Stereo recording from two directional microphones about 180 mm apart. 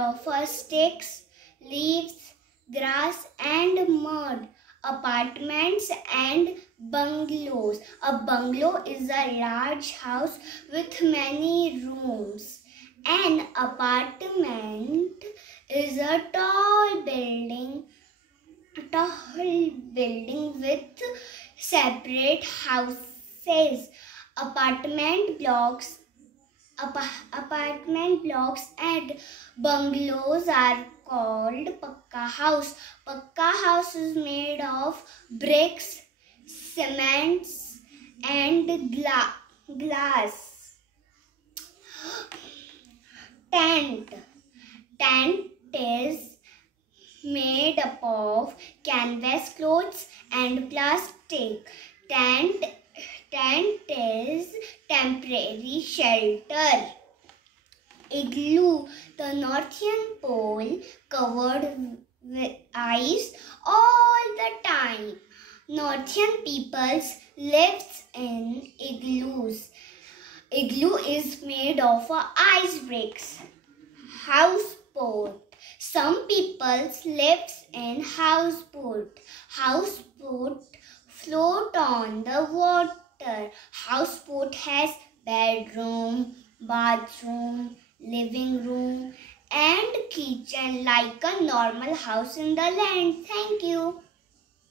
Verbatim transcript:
First sticks, leaves, grass and mud. Apartments and bungalows. A bungalow is a large house with many rooms. An apartment is a tall building, tall building with separate houses. Apartment blocks, ap apartment blocks and bungalows are called Pakka house. Pakka house is made of bricks, cements and gla glass. Tent. Tent is made up of canvas clothes and plastic. Tent, tent is temporary shelter. Igloo, the northern pole covered with ice all the time. Northern peoples lives in igloos. Igloo is made of ice bricks. Houseboat. Some peoples lives in houseboat. Houseboat float on the water. Houseboat has bedroom, bathroom, living room and kitchen like a normal house in the land. Thank you.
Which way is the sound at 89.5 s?
20° left (ahead or behind).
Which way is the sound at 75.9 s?
20° left (ahead or behind).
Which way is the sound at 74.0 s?
15° left (ahead or behind).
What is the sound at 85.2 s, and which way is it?
A child's voice, 20° left (ahead or behind).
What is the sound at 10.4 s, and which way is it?
Child singing, 20° left (ahead or behind).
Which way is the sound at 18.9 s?
20° left (ahead or behind).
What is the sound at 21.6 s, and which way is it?
Child singing, 20° left (ahead or behind).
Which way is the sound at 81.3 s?
20° left (ahead or behind).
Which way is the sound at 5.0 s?
20° left (ahead or behind).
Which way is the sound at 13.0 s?
20° left (ahead or behind).